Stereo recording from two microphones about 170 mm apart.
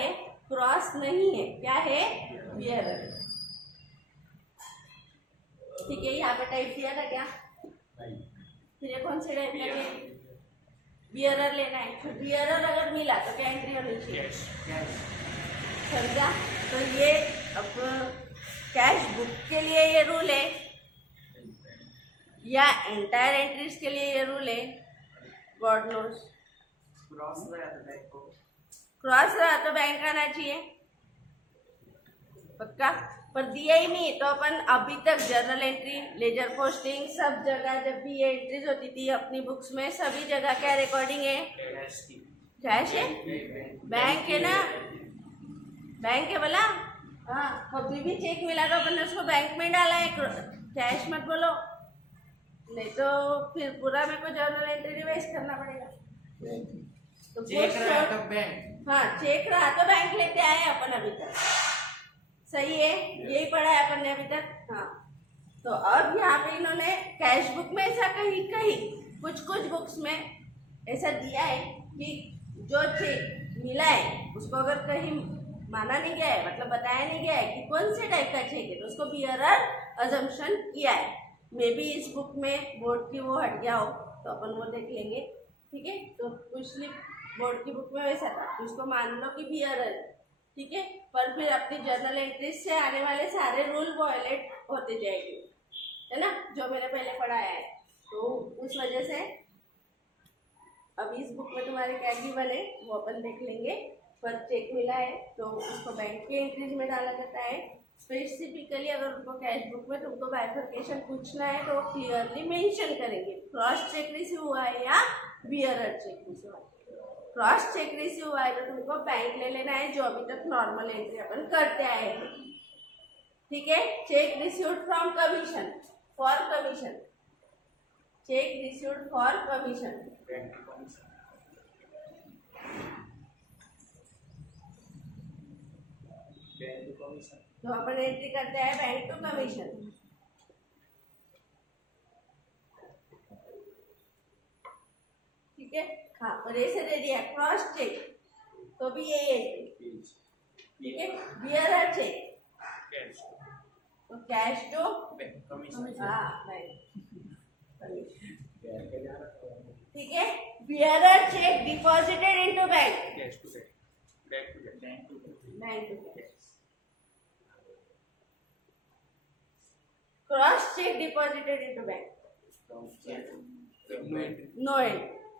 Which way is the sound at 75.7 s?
15° right (ahead or behind).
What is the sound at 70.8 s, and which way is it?
A woman's voice, 15° right (ahead or behind).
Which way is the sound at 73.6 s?
15° right (ahead or behind).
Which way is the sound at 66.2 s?
15° right (ahead or behind).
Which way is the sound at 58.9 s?
35° right (ahead or behind).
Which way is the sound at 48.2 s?
Centre (ahead or behind).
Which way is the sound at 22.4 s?
Centre (ahead or behind).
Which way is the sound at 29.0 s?
5° left (ahead or behind).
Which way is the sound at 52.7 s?
Centre (ahead or behind).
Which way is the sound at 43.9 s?
Centre (ahead or behind).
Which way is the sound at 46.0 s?
Centre (ahead or behind).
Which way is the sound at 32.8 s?
Centre (ahead or behind).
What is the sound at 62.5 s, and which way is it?
A woman's voice, 35° right (ahead or behind).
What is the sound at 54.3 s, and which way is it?
A woman's voice, 15° right (ahead or behind).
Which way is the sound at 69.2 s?
10° right (ahead or behind).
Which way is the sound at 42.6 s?
Centre (ahead or behind).